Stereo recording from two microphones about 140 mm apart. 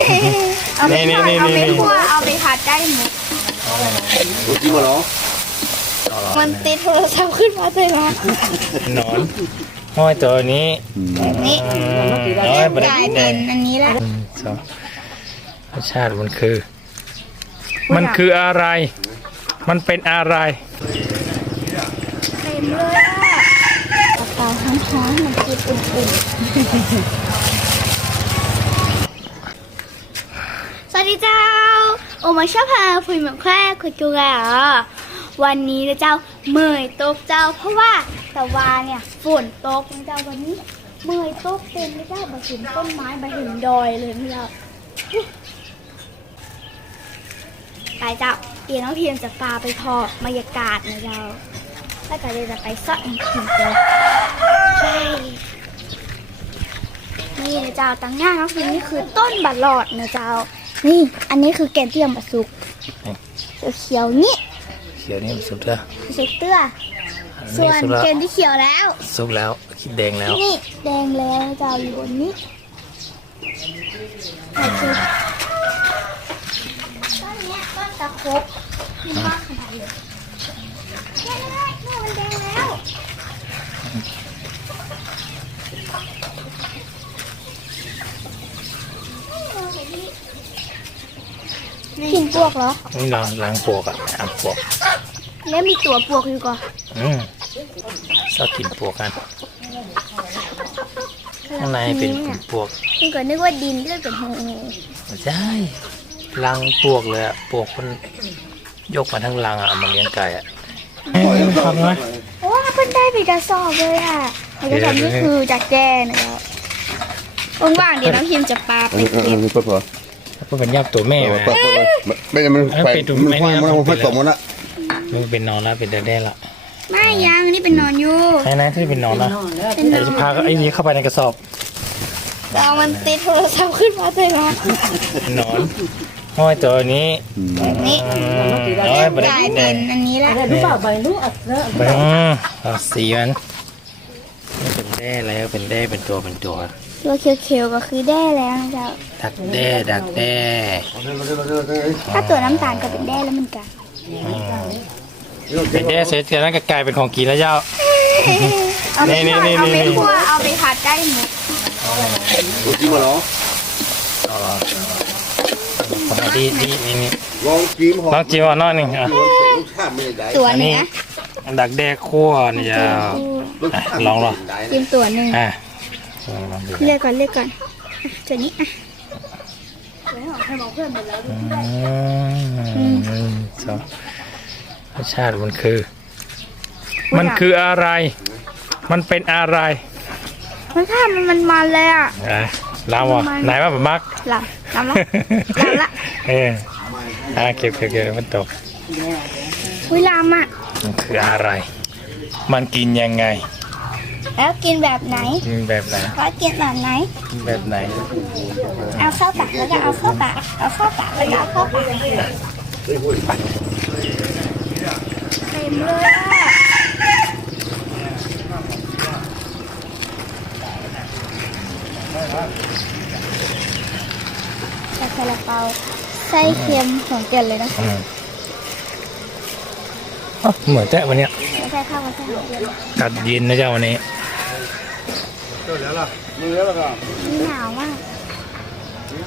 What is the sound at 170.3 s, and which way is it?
Speech, 70° right (ahead or behind).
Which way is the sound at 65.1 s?
25° left (ahead or behind).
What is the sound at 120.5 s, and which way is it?
Speech, 40° left (ahead or behind).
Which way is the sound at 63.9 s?
40° left (ahead or behind).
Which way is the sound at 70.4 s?
40° left (ahead or behind).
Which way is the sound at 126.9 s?
90° right.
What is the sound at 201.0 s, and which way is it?
Speech, 5° right (ahead or behind).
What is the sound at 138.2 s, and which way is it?
Speech, 5° left (ahead or behind).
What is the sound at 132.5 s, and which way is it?
A woman's voice, 55° right (ahead or behind).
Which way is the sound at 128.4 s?
25° left (ahead or behind).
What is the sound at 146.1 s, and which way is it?
Speech, 25° left (ahead or behind).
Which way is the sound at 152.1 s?
10° left (ahead or behind).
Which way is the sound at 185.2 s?
Centre (ahead or behind).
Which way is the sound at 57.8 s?
20° right (ahead or behind).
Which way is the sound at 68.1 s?
90° left.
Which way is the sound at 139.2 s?
90° right.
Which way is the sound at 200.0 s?
90° right.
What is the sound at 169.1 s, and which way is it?
Speech, 50° right (ahead or behind).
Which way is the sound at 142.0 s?
5° right (ahead or behind).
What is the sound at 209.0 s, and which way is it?
A child's voice, 45° right (ahead or behind).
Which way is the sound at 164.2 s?
5° left (ahead or behind).